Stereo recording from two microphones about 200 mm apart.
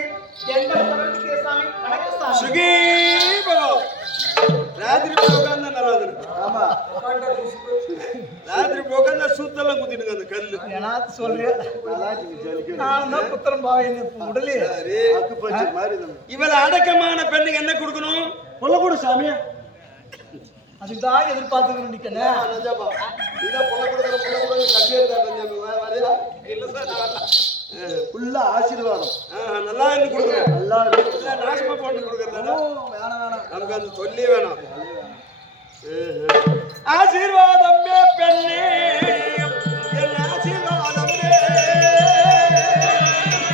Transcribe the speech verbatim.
ராத்திரி போகாம ஆமா ராத்திரி போகாம சுத்தலாம் குத்தினுங்க அந்த கல்லு ஏனாத்து சொல்றியா நான் தான் புத்திரம் பாவையில உடலே அக்கு பச்சை மாதிரி இவள அடக்கமான பெண்ணுக்கு என்ன கொடுக்கணும் சொல்ல கூட சாமி அதுக்கு தான் எதிர்பார்த்துக்கணும் நிக்கனே ராஜாபா இத பொண்ண கொடுக்கற பொண்ண கூட கட்டியறதா ராஜாபா வரேடா இல்ல சார் நான் ஃபுல்லா ஆசீர்வாதம் நல்லா இருந்து கொடுக்குறேன் நல்லா இல்ல நாசமா போட்டு கொடுக்கறதா வேணாம் வேணாம் நமக்கு அது சொல்லி வேணாம் ஆசீர்வாதம் மே பெண்ணே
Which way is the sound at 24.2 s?
55° right (ahead or behind).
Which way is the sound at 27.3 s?
5° right (ahead or behind).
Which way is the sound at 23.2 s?
60° right (ahead or behind).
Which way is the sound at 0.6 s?
45° right (ahead or behind).